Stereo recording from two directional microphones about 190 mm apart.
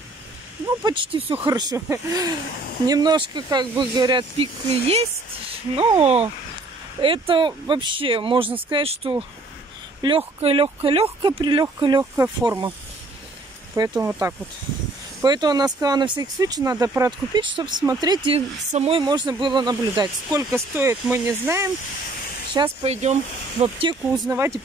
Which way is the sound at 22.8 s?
35° right (ahead or behind).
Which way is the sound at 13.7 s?
20° right (ahead or behind).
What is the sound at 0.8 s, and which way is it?
Speech, 25° right (ahead or behind).